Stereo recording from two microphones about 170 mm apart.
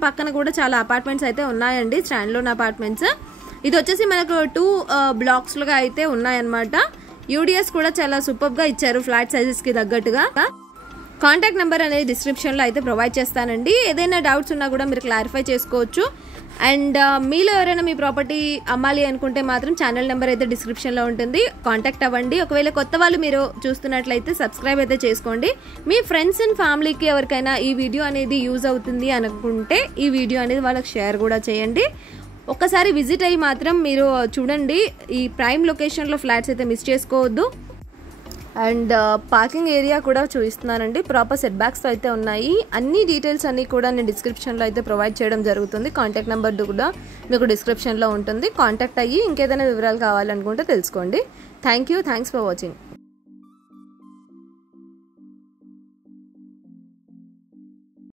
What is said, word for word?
పక్కన కూడా చాలా అపార్ట్మెంట్స్ అయితే ఉన్నాయండి, స్టాండ్ లోన్ అపార్ట్మెంట్స్. ఇది వచ్చేసి మనకు టూ బ్లాక్స్ లుగా అయితే ఉన్నాయన్నమాట. యూడిఎస్ కూడా చాలా సూపర్ గా ఇచ్చారు ఫ్లాట్ సైజెస్ కి తగ్గట్టుగా. కాంటాక్ట్ నెంబర్ అనేది డిస్క్రిప్షన్ లో అయితే ప్రొవైడ్ చేస్తానండి. ఏదైనా డౌట్స్ ఉన్నా కూడా మీరు క్లారిఫై చేసుకోవచ్చు. అండ్ మీలో ఎవరైనా మీ ప్రాపర్టీ అమ్మాలి అనుకుంటే మాత్రం ఛానల్ నెంబర్ అయితే డిస్క్రిప్షన్ లో ఉంటుంది, కాంటాక్ట్ అవ్వండి. ఒకవేళ కొత్త వాళ్ళు మీరు చూస్తున్నట్లయితే సబ్స్క్రైబ్ అయితే చేసుకోండి. మీ ఫ్రెండ్స్ అండ్ ఫ్యామిలీకి ఎవరికైనా ఈ వీడియో అనేది యూజ్ అవుతుంది అనుకుంటే ఈ వీడియో అనేది వాళ్ళకి షేర్ కూడా చేయండి. ఒకసారి విజిట్ అయ్యి మాత్రం మీరు చూడండి, ఈ ప్రైమ్ లొకేషన్లో ఫ్లాట్స్ అయితే మిస్ చేసుకోవద్దు. అండ్ పార్కింగ్ ఏరియా కూడా చూపిస్తున్నానండి, ప్రాపర్ సెట్ బ్యాక్స్తో అయితే ఉన్నాయి. అన్ని డీటెయిల్స్ అన్నీ కూడా నేను డిస్క్రిప్షన్లో అయితే ప్రొవైడ్ చేయడం జరుగుతుంది. కాంటాక్ట్ నెంబర్ కూడా మీకు డిస్క్రిప్షన్లో ఉంటుంది, కాంటాక్ట్ అయ్యి ఇంకేదైనా వివరాలు కావాలనుకుంటే తెలుసుకోండి. Thank you, thanks for watching.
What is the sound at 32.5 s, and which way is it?
A woman's voice, centre (ahead or behind).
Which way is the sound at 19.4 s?
Centre (ahead or behind).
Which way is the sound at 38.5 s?
20° right (ahead or behind).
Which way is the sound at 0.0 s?
5° left (ahead or behind).